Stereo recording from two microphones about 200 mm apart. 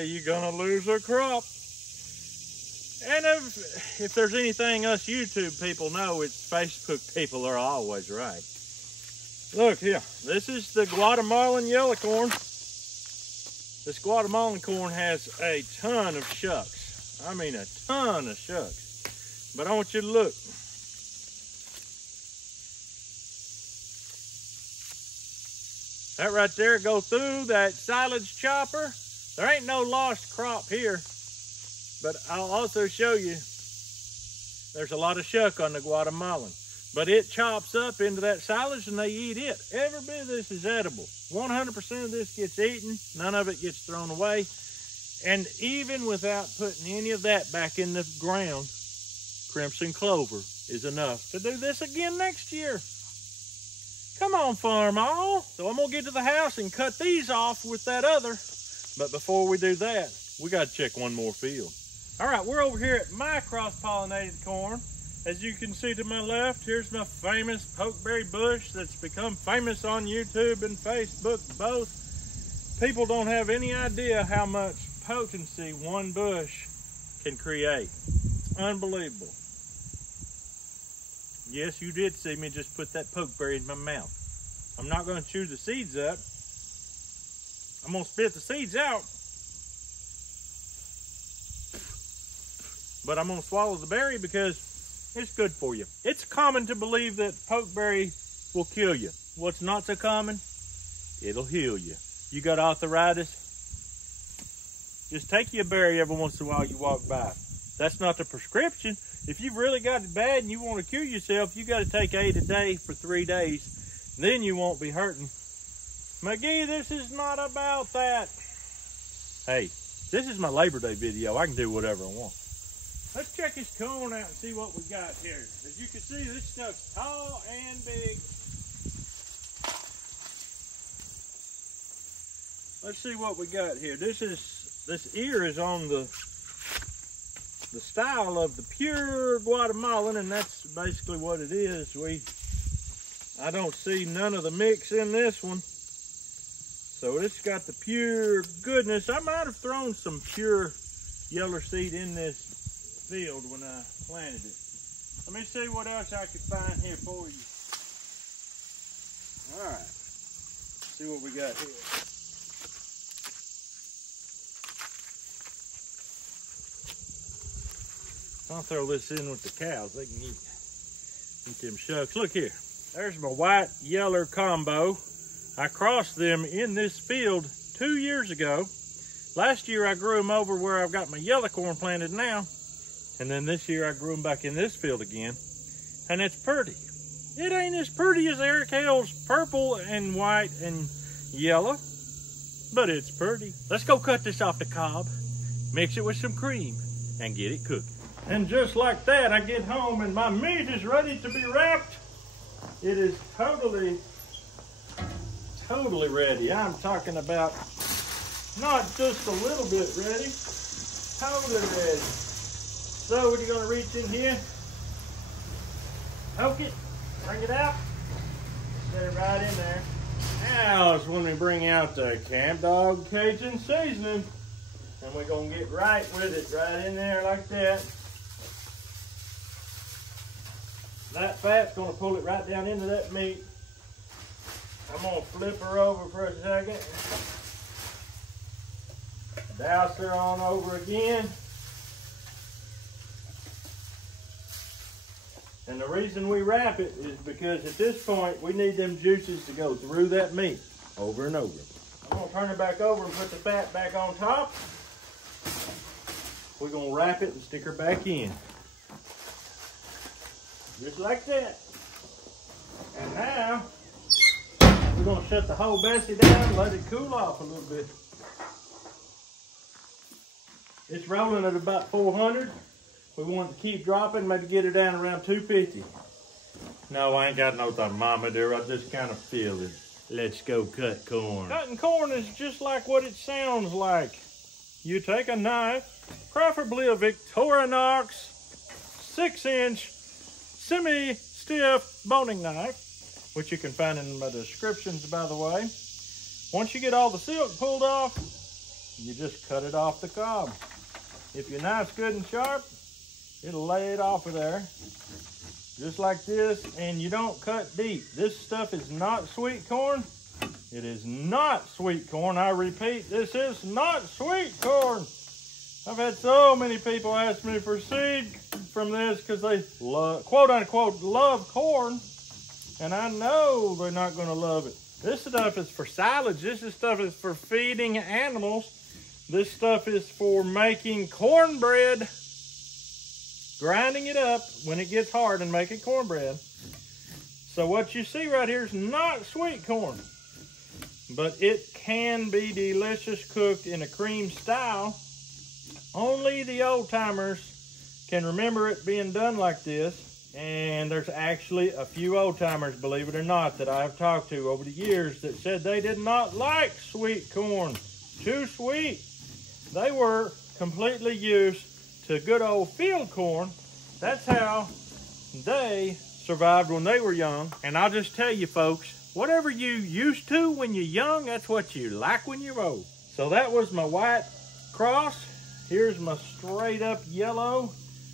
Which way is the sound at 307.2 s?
5° left (ahead or behind).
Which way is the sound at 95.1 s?
10° right (ahead or behind).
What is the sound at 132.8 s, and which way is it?
Speech, 10° right (ahead or behind).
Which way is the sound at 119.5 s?
10° right (ahead or behind).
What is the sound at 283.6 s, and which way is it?
Speech, 5° left (ahead or behind).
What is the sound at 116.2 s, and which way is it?
Speech, 10° right (ahead or behind).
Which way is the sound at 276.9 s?
15° right (ahead or behind).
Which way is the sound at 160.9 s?
15° right (ahead or behind).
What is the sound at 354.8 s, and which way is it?
Speech, 5° left (ahead or behind).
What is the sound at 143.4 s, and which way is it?
Speech, 10° right (ahead or behind).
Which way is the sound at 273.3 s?
20° right (ahead or behind).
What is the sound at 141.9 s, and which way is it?
Speech, 10° right (ahead or behind).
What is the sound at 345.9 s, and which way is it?
Speech, 5° left (ahead or behind).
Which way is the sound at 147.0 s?
10° right (ahead or behind).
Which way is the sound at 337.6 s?
5° left (ahead or behind).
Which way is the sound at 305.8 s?
5° left (ahead or behind).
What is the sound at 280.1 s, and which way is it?
Speech, centre (ahead or behind).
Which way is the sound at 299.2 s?
5° left (ahead or behind).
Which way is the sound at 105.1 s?
10° right (ahead or behind).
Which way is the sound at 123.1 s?
10° right (ahead or behind).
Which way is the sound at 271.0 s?
15° right (ahead or behind).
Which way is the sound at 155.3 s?
15° right (ahead or behind).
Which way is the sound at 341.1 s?
5° left (ahead or behind).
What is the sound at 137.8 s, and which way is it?
Speech, 10° right (ahead or behind).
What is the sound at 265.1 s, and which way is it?
Speech, 15° right (ahead or behind).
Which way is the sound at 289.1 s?
5° left (ahead or behind).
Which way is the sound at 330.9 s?
5° left (ahead or behind).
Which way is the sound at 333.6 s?
5° left (ahead or behind).